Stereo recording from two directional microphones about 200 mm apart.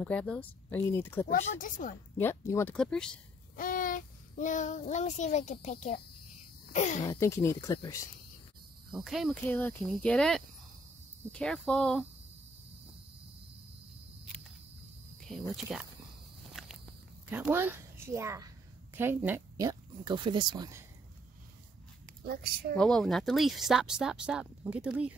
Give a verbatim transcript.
Grab those? Or you need the clippers? What about this one? Yep. You want the clippers? Uh, no. Let me see if I can pick it. uh, I think you need the clippers. Okay, Michaela, can you get it? Be careful. Okay, what you got? Got one? Yeah. Okay, next. Yep. Go for this one. Look sure. Whoa, whoa, not the leaf. Stop, stop, stop. Don't get the leaf.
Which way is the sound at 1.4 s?
40° left (ahead or behind).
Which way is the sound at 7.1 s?
15° left (ahead or behind).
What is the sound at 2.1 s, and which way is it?
Speech, 15° left (ahead or behind).